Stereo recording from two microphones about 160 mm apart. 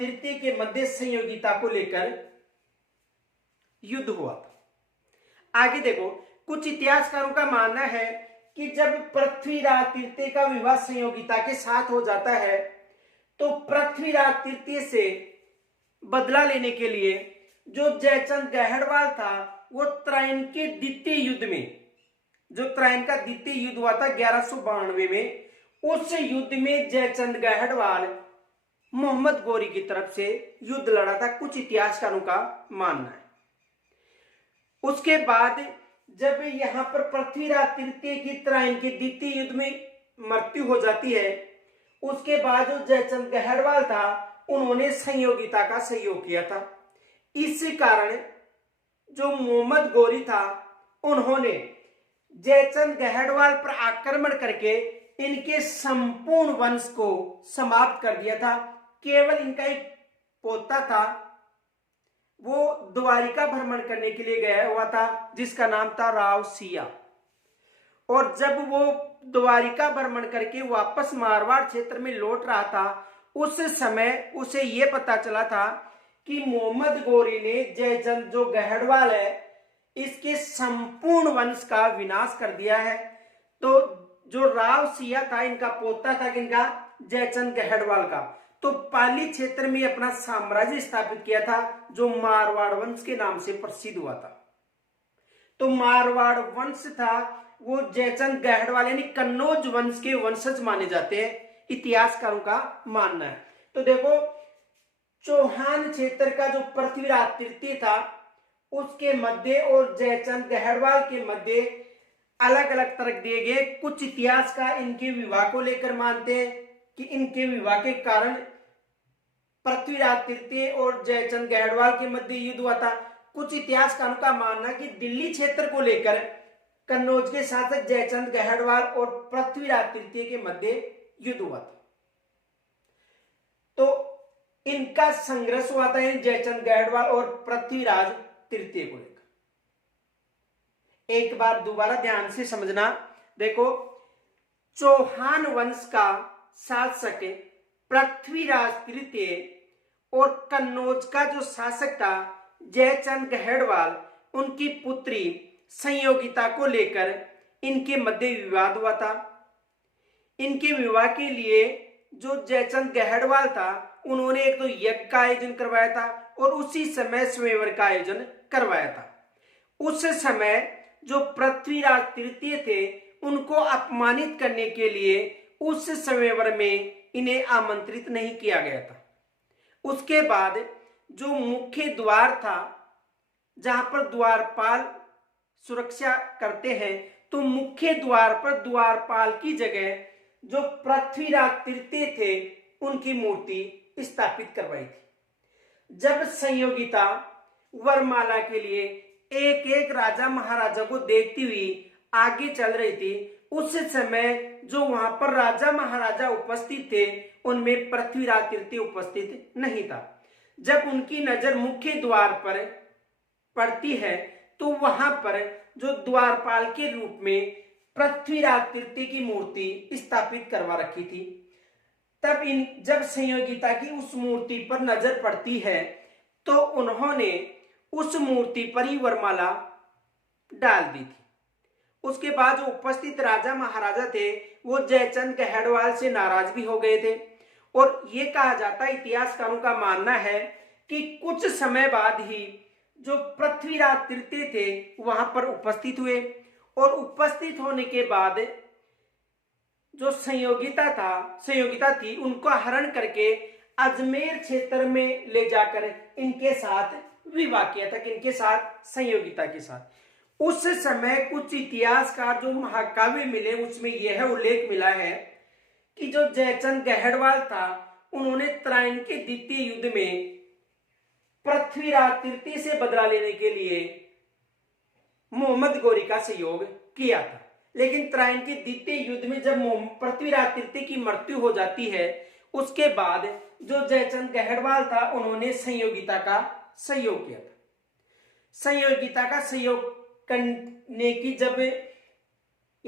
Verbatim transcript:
तृतीय के मध्य संयोगिता को लेकर युद्ध हुआ था। आगे देखो, कुछ इतिहासकारों का मानना है कि जब पृथ्वीराज तृतीय का विवाह संयोगिता के साथ हो जाता है तो पृथ्वीराज तृतीय से बदला लेने के लिए जो जयचंद गहड़वाल था वो त्रायन के द्वितीय युद्ध में, जो त्रायन का द्वितीय युद्ध हुआ था ग्यारह सौ बानवे में, उस युद्ध में जयचंद गहड़वाल मोहम्मद गौरी की तरफ से युद्ध लड़ा था, कुछ इतिहासकारों का मानना है। उसके बाद जब यहां पर पृथ्वीराज तृतीय की त्रायन के द्वितीय युद्ध में मृत्यु हो जाती है, उसके बाद जो जयचंद गहड़वाल था उन्होंने संयोगिता का सहयोग किया था। इस कारण जो मोहम्मद गौरी था उन्होंने जयचंद गहड़वाल पर आक्रमण करके इनके संपूर्ण वंश को समाप्त कर दिया था। केवल इनका एक पोता था, वो द्वारिका भ्रमण करने के लिए गया हुआ था जिसका नाम था राव सिया, और जब वो द्वारिका भ्रमण करके वापस मारवाड़ क्षेत्र में लौट रहा था उस समय उसे ये पता चला था कि मोहम्मद गौरी ने जयचंद जो गहड़वाल है इसके संपूर्ण वंश का विनाश कर दिया है। तो जो राव सिया था इनका पोता था किनका, जयचंद गहड़वाल का, तो पाली क्षेत्र में अपना साम्राज्य स्थापित किया था जो मारवाड़ वंश के नाम से प्रसिद्ध हुआ था। तो मारवाड़ वंश था वो जयचंद गहड़वाल यानी कन्नौज वंश के वंशज माने जाते हैं, इतिहासकारों का मानना है। तो देखो, चौहान क्षेत्र का जो पृथ्वीराज तृतीय था उसके मध्य और जयचंद गहड़वाल के मध्य अलग अलग तर्क दिए गए। कुछ इतिहासकार इनके विवाह को लेकर मानते हैं कि इनके विवाह के कारण पृथ्वीराज तृतीय और जयचंद गहड़वाल के मध्य युद्ध हुआ था। कुछ इतिहासकारों का मानना कि दिल्ली क्षेत्र को लेकर कन्नौज के शासक जयचंद गहड़वाल और पृथ्वीराज तृतीय के मध्य युद्ध हुआ था। तो इनका संघर्ष हुआ था जयचंद गहड़वाल और पृथ्वीराज तृतीय को लेकर। एक बार दोबारा ध्यान से समझना, देखो, चौहान वंश का शासक पृथ्वीराज तृतीय और कन्नौज का जो शासक था जयचंद गहड़वाल, उनकी पुत्री संयोगिता को लेकर इनके मध्य विवाद हुआ था। इनके विवाह के लिए जो जयचंद गहड़वाल था उन्होंने एक तो यज्ञ का आयोजन करवाया था और उसी समय स्वयंवर का आयोजन करवाया था। उस समय जो पृथ्वीराज तृतीय थे उनको अपमानित करने के लिए उस स्वयंवर में इन्हें आमंत्रित नहीं किया गया था। उसके बाद जो मुख्य द्वार था जहां पर द्वारपाल सुरक्षा करते हैं, तो मुख्य द्वार पर द्वारपाल की जगह जो पृथ्वीराज तृतीय थे उनकी मूर्ति स्थापित करवाई थी। जब संयोगिता वरमाला के लिए एक एक राजा महाराजा को देखती हुई आगे चल रही थी, उस समय जो वहां पर राजा महाराजा उपस्थित थे उनमें पृथ्वीराज तृतीय उपस्थित नहीं था। जब उनकी नजर मुख्य द्वार पर पड़ती है तो वहां पर जो द्वारपाल के रूप में पृथ्वीराज तृतीय की मूर्ति स्थापित करवा रखी थी। तब इन जब संयोगिता की उस मूर्ति पर नजर पड़ती है तो उन्होंने उस मूर्ति पर ही वरमाला डाल दी थी। उसके बाद जो उपस्थित राजा महाराजा थे वो जयचंद गहड़वाल से नाराज भी हो गए थे और ये कहा जाता है, इतिहासकारों का मानना है कि कुछ समय बाद ही जो पृथ्वीराज तृतीय थे वहां पर उपस्थित हुए और उपस्थित होने के बाद जो संयोगिता था संयोगिता थी उनको हरण करके अजमेर क्षेत्र में ले जाकर इनके साथ विवाह किया था, किनके साथ, संयोगिता के साथ। उस समय कुछ इतिहासकार जो महाकाव्य मिले उसमें यह उल्लेख मिला है कि जो जयचंद गहड़वाल था उन्होंने त्रायन के द्वितीय युद्ध में पृथ्वीराज तृतीय से बदला लेने के लिए मोहम्मद गौरी का सहयोग किया था। लेकिन त्रायन के द्वितीय युद्ध में जब पृथ्वीराज तृतीय की मृत्यु हो जाती है उसके बाद जो जयचंद गहड़वाल था उन्होंने संयोगिता का सहयोग किया था। संयोगिता का सहयोग करने की जब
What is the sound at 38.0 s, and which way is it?
Speech, 10° right (ahead or behind).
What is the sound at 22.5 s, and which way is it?
Speech, 15° left (ahead or behind).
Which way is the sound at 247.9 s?
10° right (ahead or behind).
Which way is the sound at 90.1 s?
15° left (ahead or behind).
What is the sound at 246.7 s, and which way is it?
Speech, 15° right (ahead or behind).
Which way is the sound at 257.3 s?
35° right (ahead or behind).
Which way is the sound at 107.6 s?
25° right (ahead or behind).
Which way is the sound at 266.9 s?
15° left (ahead or behind).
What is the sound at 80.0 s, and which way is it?
Speech, 25° right (ahead or behind).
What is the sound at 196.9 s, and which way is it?
Speech, 25° right (ahead or behind).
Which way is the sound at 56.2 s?
20° left (ahead or behind).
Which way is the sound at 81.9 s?
15° left (ahead or behind).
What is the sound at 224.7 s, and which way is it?
Speech, 25° left (ahead or behind).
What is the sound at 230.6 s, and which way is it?
Speech, centre (ahead or behind).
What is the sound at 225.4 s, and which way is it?
Speech, 20° left (ahead or behind).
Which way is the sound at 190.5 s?
15° right (ahead or behind).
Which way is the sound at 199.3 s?
5° left (ahead or behind).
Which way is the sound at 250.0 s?
10° right (ahead or behind).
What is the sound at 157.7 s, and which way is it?
Speech, centre (ahead or behind).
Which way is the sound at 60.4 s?
20° left (ahead or behind).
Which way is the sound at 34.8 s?
5° right (ahead or behind).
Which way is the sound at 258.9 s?
10° right (ahead or behind).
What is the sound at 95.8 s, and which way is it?
A woman's voice, 10° left (ahead or behind).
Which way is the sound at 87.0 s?
15° left (ahead or behind).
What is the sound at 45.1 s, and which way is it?
Speech, 15° right (ahead or behind).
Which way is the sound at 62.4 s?
20° left (ahead or behind).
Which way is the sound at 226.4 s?
5° right (ahead or behind).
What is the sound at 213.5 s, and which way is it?
Speech, 10° left (ahead or behind).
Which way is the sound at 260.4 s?
20° left (ahead or behind).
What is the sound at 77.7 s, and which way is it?
Speech, 15° right (ahead or behind).